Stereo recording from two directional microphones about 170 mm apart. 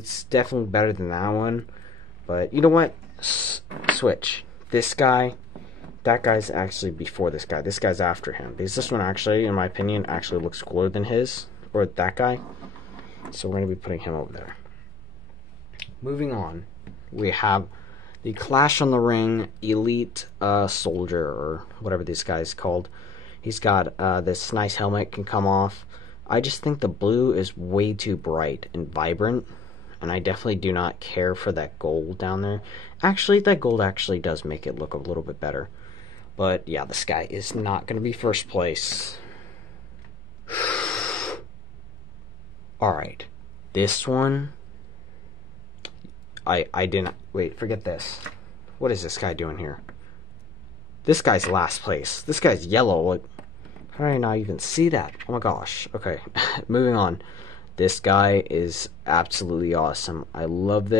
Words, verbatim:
It's definitely better than that one. But you know what? S switch. This guy, that guy's actually before this guy. This guy's after him. Because this one actually, in my opinion, actually looks cooler than his. Or that guy. So we're going to be putting him over there. Moving on. We have the Clash on the Ring Elite uh, Soldier, or whatever this guy's called. He's got uh, this nice helmet, can come off. I just think the blue is way too bright and vibrant, and I definitely do not care for that gold down there. Actually, that gold actually does make it look a little bit better. But yeah, this guy is not going to be first place. Alright, this one... I, I didn't... Wait, forget this. What is this guy doing here? This guy's last place. This guy's yellow. Like, how did I not even see that? Oh my gosh. Okay, moving on. This guy is absolutely awesome. I love this.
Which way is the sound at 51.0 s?
20° left (ahead or behind).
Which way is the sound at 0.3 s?
20° left (ahead or behind).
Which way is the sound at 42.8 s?
15° left (ahead or behind).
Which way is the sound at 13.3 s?
30° left (ahead or behind).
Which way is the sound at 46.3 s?
20° left (ahead or behind).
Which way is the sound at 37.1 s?
30° left (ahead or behind).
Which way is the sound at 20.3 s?
20° left (ahead or behind).